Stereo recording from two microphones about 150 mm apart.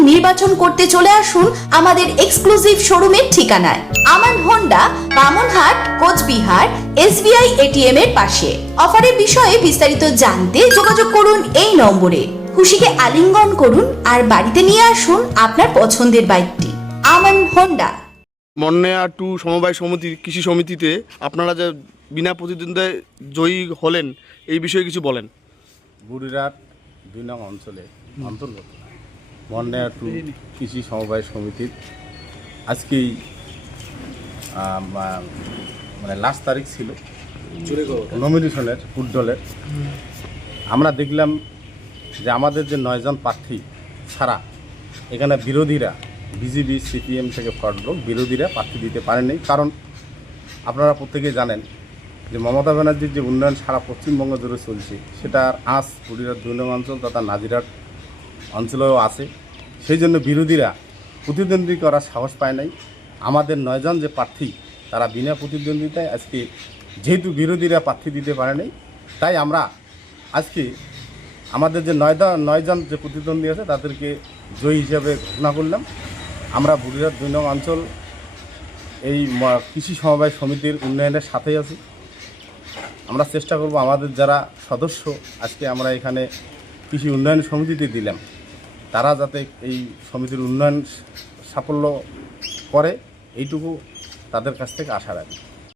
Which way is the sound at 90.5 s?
35° right (ahead or behind).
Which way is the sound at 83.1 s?
35° right (ahead or behind).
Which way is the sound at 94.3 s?
35° right (ahead or behind).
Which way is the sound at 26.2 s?
30° right (ahead or behind).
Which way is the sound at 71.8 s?
35° right (ahead or behind).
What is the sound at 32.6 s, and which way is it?
Speech, 30° right (ahead or behind).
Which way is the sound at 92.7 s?
30° right (ahead or behind).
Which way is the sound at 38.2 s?
30° right (ahead or behind).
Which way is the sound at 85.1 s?
20° right (ahead or behind).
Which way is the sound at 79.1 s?
25° right (ahead or behind).